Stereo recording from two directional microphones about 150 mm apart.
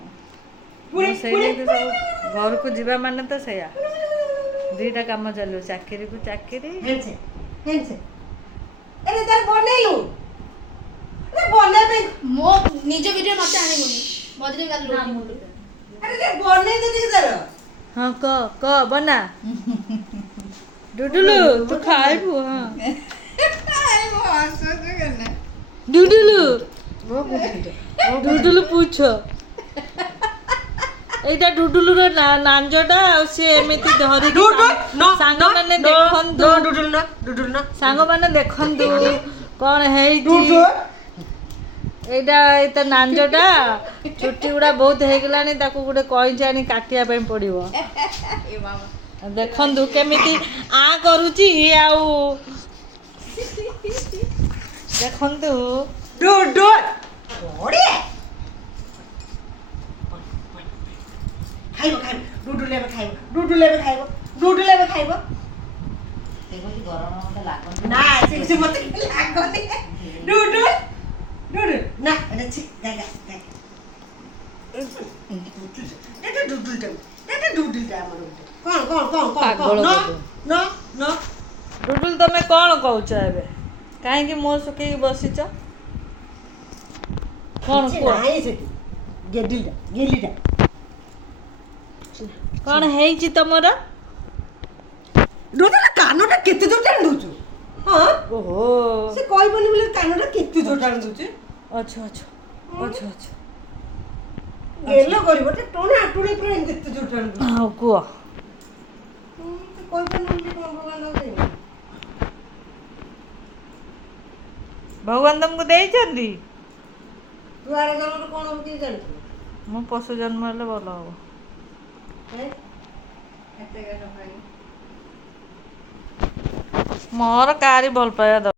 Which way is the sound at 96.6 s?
90° right.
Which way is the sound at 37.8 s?
30° right (ahead or behind).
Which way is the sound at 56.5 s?
5° left (ahead or behind).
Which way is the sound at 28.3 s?
30° right (ahead or behind).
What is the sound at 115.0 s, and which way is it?
A woman's voice, 15° right (ahead or behind).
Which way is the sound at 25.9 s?
30° right (ahead or behind).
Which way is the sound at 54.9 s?
15° right (ahead or behind).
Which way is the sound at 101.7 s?
25° right (ahead or behind).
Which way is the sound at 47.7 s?
30° left (ahead or behind).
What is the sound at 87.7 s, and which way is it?
A woman's voice, 25° right (ahead or behind).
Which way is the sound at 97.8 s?
45° right (ahead or behind).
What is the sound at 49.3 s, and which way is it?
Speech, 35° right (ahead or behind).